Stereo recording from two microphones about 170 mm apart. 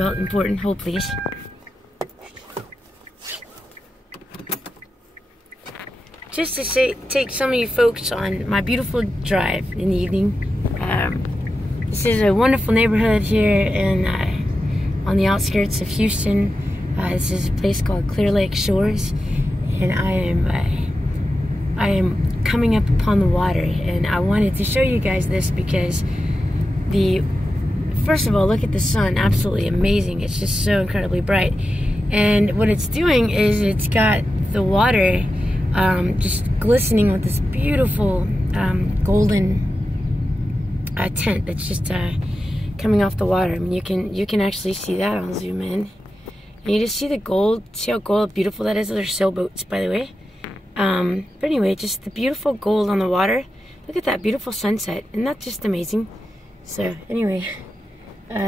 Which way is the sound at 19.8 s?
15° right (ahead or behind).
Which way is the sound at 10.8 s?
10° left (ahead or behind).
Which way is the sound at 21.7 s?
5° right (ahead or behind).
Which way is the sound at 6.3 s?
5° right (ahead or behind).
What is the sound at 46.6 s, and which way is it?
Speech, centre (ahead or behind).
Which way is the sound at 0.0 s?
5° left (ahead or behind).